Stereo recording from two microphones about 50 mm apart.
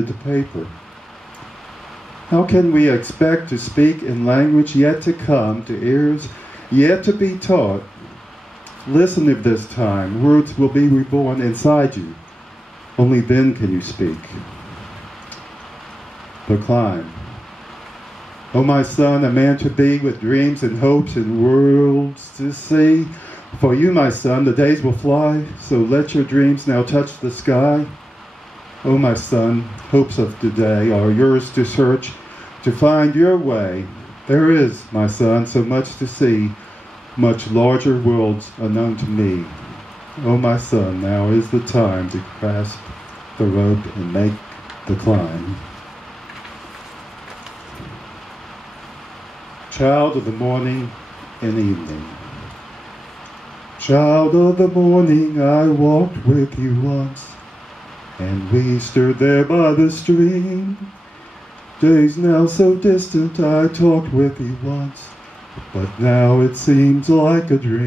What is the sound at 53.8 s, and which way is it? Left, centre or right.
Speech, left.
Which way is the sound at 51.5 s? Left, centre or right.
Left.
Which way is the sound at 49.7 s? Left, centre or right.
Left.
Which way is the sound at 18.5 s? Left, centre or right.
Left.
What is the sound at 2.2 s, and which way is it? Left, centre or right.
Speech, left.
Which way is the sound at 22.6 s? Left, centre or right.
Left.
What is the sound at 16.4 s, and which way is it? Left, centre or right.
Speech, left.